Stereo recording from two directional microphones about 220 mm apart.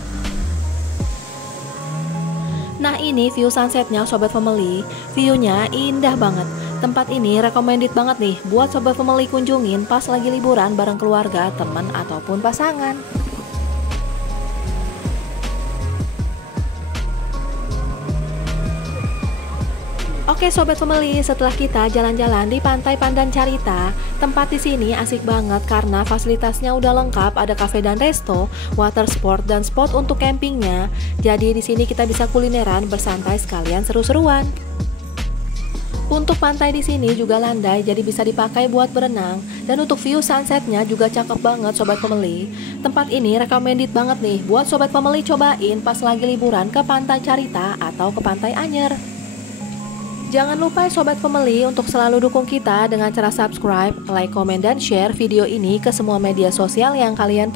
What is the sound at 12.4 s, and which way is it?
Speech, 30° left (ahead or behind).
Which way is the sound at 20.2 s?
45° left (ahead or behind).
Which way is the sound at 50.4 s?
40° left (ahead or behind).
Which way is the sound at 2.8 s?
45° left (ahead or behind).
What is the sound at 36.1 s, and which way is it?
A woman's voice, 40° left (ahead or behind).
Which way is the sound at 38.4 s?
45° left (ahead or behind).